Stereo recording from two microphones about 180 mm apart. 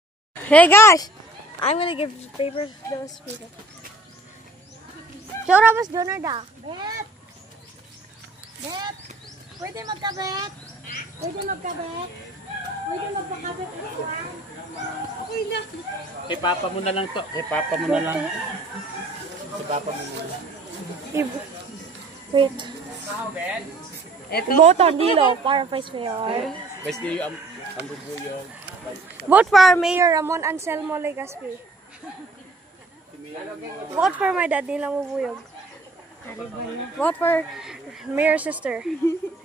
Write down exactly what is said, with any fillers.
Hey guys, I'm gonna give papers to those people. Show us donor da. Bet! Bet! Pwede magkabet? Pwede magkabet? Pwede magpakabet? Okay lang. Kay papa mo na lang to. Kay papa mo na lang. Kay papa mo na lang. Wait. Vote on Dilo para Vice Mayor. Vice Mayor ang ang bubuyog. Vote for Mayor Ramon Anselmo Legaspi. Vote for my dad, Nila Mabuyog. Vote for Mayor's sister.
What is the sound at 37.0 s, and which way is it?
Speech, 10° left (ahead or behind).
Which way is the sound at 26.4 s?
5° left (ahead or behind).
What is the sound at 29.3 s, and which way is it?
Speech, 5° right (ahead or behind).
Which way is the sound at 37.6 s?
5° right (ahead or behind).